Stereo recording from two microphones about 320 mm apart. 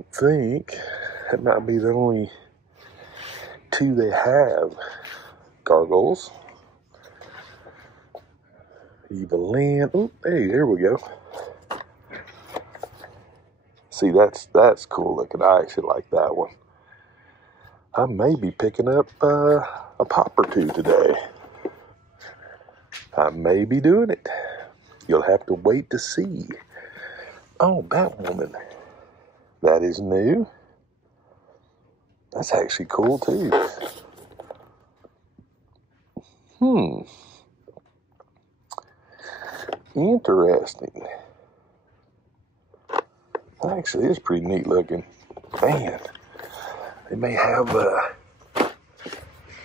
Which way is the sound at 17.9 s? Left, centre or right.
Centre.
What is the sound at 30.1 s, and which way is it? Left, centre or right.
Speech, right.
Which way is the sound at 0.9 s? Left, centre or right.
Right.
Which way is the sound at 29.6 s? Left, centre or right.
Centre.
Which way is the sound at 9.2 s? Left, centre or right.
Centre.